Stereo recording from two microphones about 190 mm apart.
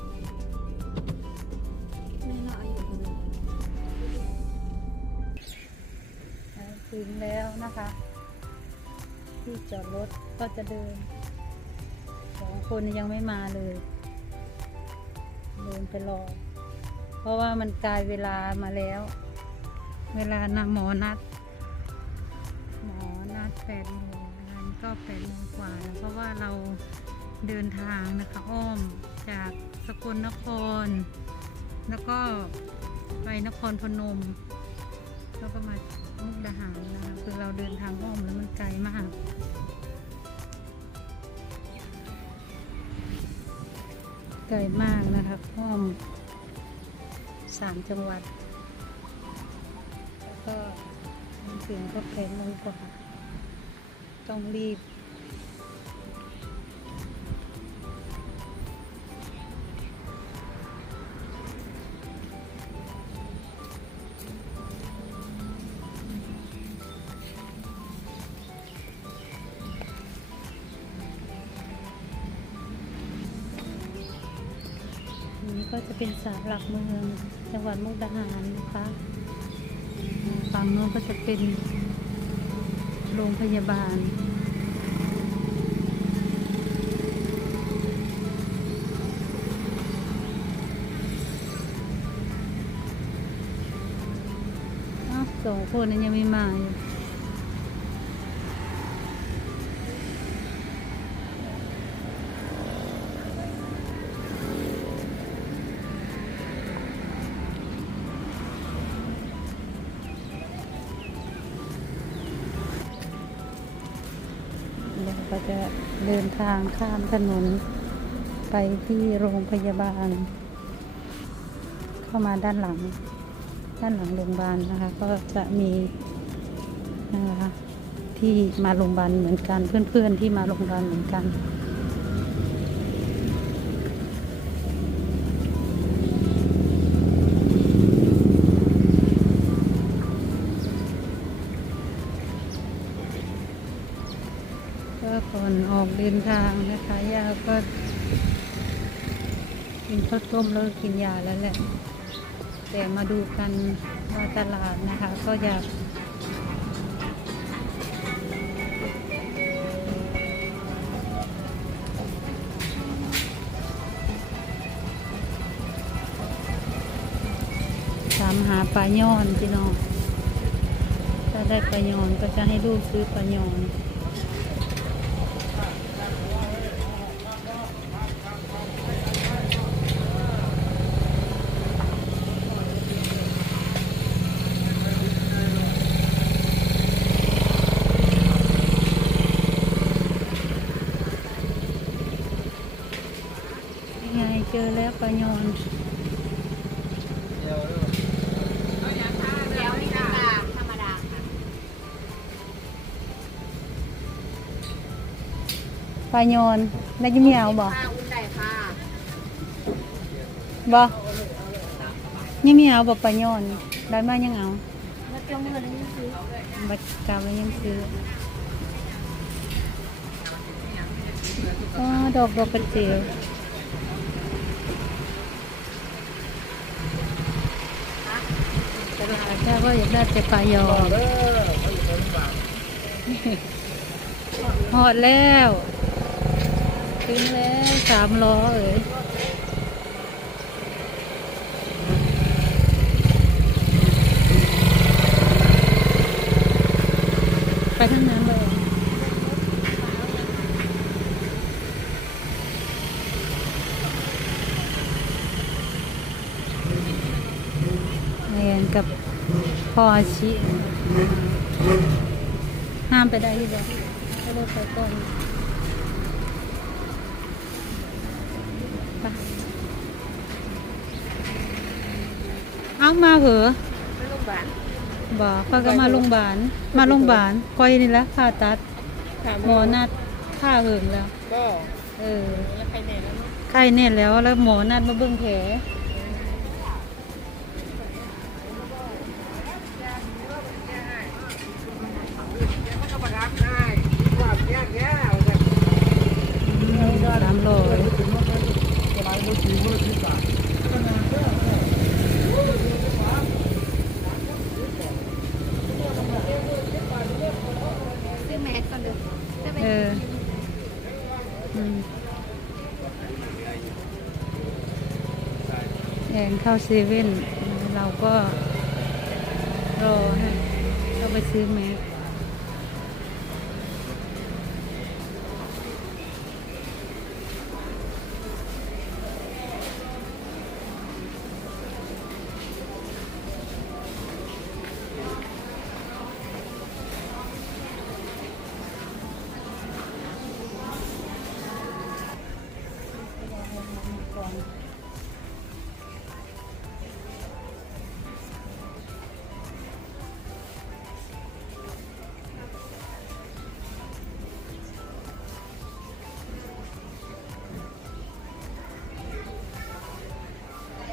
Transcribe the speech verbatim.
ถึงแล้วนะคะที่จอดรถก็จะเดินสองคนยังไม่มาเลยเดินไปรอเพราะว่ามันกลายเวลามาแล้วเวลานะหมอนัดหมอนัดแปดโมงนั้นก็แปดโมงกว่าแล้วเพราะว่าเราเดินทางนะคะอ้อมจากสกลนครแล้วก็ไปนครพนมแล้วก็มามุกดาหารนะคะคือเราเดินทางอ้อมแล้วมันไกลมากไกลมากนะคะอ้อมสามจังหวัดแล้วก็ถึงก็แปดโมงกว่าต้องรีบนี่ก็จะเป็นศาลหลักเมืองจังหวัดมุกดาหารนะคะฝั่งโน้นก็จะเป็นโรงพยาบาลสองคนนั้นยังไม่มาอยู่ก็จะเดินทางข้ามถนนไปที่โรงพยาบาลเข้ามาด้านหลังด้านหลังโรงพยาบาลนะคะก็จะมีนะคะที่มาโรงพยาบาลเหมือนกันเพื่อนๆที่มาโรงพยาบาลเหมือนกันก่อนออกเดินทางนะคะยาก็กินข้าวต้มแล้วกินยาแล้วแหละแต่มาดูกันว่าตลาดนะคะก็อยากถามหาปลาย่อนพี่น้องถ้าได้ปลาย่อนก็จะให้ลูกซื้อปลาย่อน นี่ไงเจอแล้วปลายอนเดี๋ยวเดี๋ยวเดี๋ยวนี่ค่ะธรรมดาค่ะปลายอนได้ยิ้มยาวบ่บ่ยิ้มยาวบ่ปลายอนได้มายังเอาบัดเจ้ามือแล้วยังซื้อบัดเจ้าแล้วยังซื้ออ๋อดอกดอกกระเจียวแต่ละเจ้าก็อยากได้แต่ปลายอนหอดแล้วถึงแล้วสามล้อเอ๋ยไปข้างน้ำเลยเรียนกับพ่ออาชีห้ามไปได้ที่บอกก็เลยไปก่อนเอามาเหรอมาโรงพยาบาลบ่ข้าก็มาโรงพยาบาลมาโรงพยาบาลคอยนี่แหละผ่าตัดหมอนัดผ่าเหิงแล้วก็เออแล้วใครแน่แล้วใครแน่แล้วแล้วหมอนัดมาเบิ่งแผลสามร้อยเออแอนเข้าเซเว่นเราก็รอให้เราไปซื้อแม็ก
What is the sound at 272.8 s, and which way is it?
A woman's voice, 55° left (ahead or behind).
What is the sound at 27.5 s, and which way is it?
Speech, 60° left (ahead or behind).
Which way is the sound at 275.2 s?
60° left (ahead or behind).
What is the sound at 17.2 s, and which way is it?
Speech, 30° left (ahead or behind).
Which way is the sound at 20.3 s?
45° left (ahead or behind).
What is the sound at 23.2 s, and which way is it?
Music, 50° left (ahead or behind).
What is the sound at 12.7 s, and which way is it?
Speech, 25° left (ahead or behind).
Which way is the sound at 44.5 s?
65° left (ahead or behind).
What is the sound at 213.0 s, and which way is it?
A woman's voice, 15° left (ahead or behind).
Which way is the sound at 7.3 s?
20° left (ahead or behind).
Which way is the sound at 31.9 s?
60° left (ahead or behind).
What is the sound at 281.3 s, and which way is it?
Speech, 65° left (ahead or behind).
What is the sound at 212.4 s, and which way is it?
Speech, 45° left (ahead or behind).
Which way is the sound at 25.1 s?
Centre (ahead or behind).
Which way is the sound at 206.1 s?
15° left (ahead or behind).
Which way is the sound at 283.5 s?
70° left (ahead or behind).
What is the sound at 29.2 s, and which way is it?
Speech, 60° left (ahead or behind).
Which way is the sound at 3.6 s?
Centre (ahead or behind).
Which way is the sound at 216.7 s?
35° left (ahead or behind).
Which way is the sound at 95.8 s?
50° left (ahead or behind).